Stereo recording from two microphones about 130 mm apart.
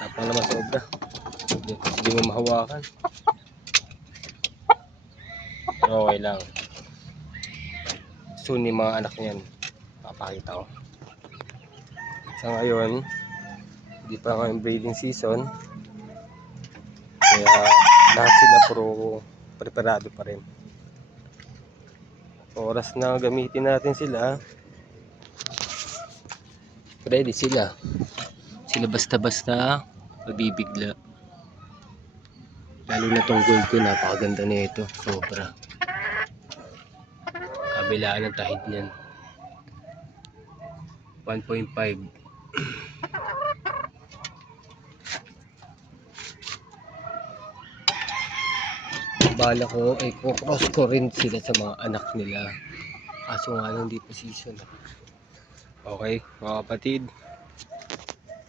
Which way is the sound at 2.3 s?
25° left (ahead or behind).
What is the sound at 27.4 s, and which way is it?
Speech, 30° left (ahead or behind).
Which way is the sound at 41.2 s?
10° left (ahead or behind).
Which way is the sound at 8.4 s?
25° left (ahead or behind).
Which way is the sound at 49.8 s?
50° left (ahead or behind).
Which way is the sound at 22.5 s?
15° left (ahead or behind).